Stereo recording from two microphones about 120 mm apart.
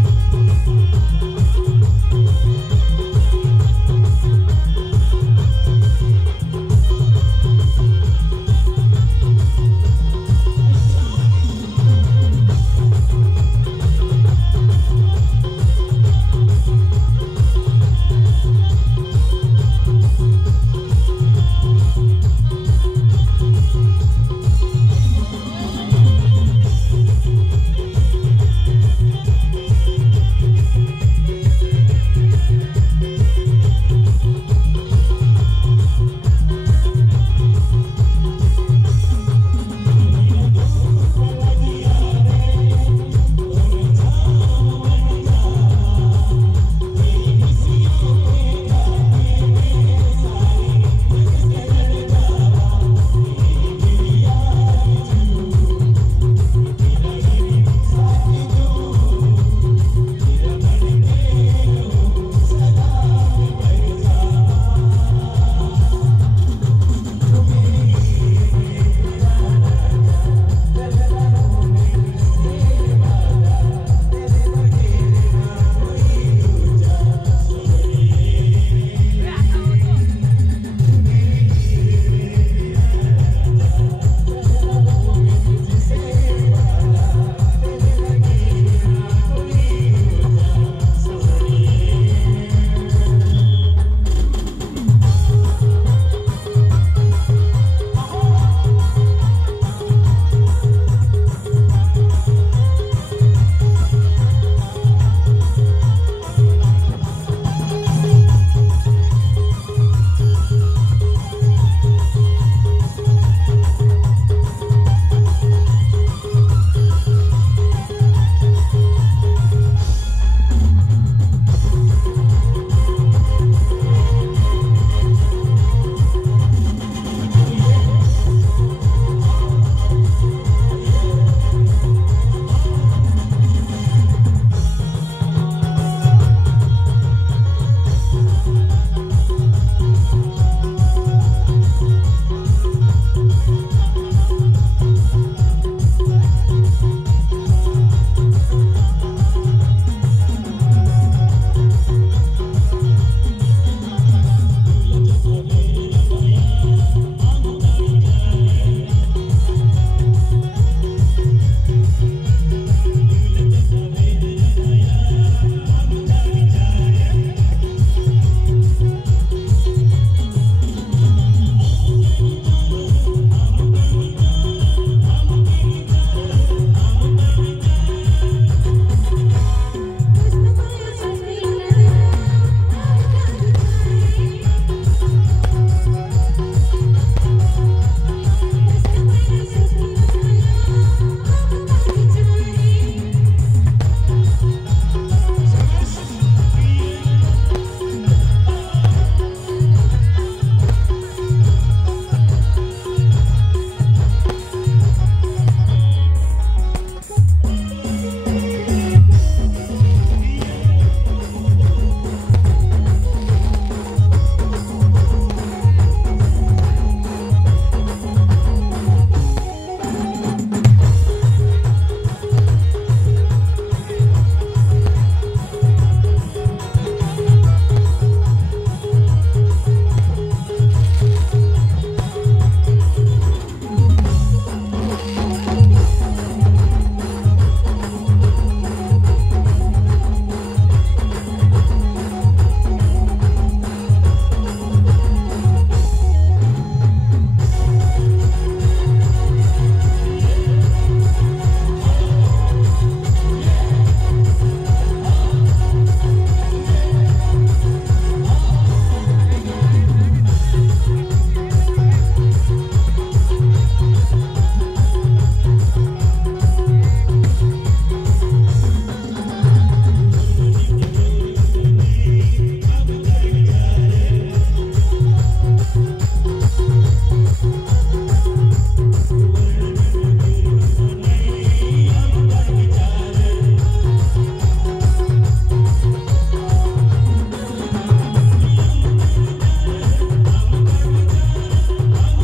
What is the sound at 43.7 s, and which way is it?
Music, 25° right (ahead or behind).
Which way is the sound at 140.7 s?
20° right (ahead or behind).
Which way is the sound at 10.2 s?
25° right (ahead or behind).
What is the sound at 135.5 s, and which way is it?
Music, 20° right (ahead or behind).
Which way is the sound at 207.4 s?
70° right (ahead or behind).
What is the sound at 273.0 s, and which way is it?
Music, 90° right.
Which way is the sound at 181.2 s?
10° right (ahead or behind).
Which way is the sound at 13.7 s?
30° right (ahead or behind).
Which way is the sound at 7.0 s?
25° right (ahead or behind).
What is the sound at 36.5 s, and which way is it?
Music, 20° right (ahead or behind).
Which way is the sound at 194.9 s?
Centre (ahead or behind).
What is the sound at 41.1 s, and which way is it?
Music, 25° right (ahead or behind).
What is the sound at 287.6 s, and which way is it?
Music, 10° right (ahead or behind).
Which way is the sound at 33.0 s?
90° right.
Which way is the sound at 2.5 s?
25° right (ahead or behind).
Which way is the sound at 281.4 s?
Centre (ahead or behind).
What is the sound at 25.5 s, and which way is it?
Music, 40° right (ahead or behind).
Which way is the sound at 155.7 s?
40° right (ahead or behind).